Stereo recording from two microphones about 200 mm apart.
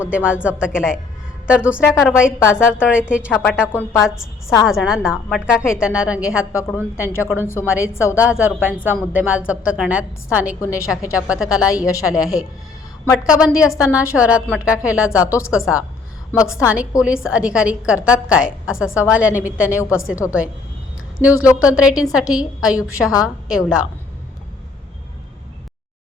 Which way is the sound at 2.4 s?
10° left (ahead or behind).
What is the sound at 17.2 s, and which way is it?
A woman's voice, 5° right (ahead or behind).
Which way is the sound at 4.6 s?
Centre (ahead or behind).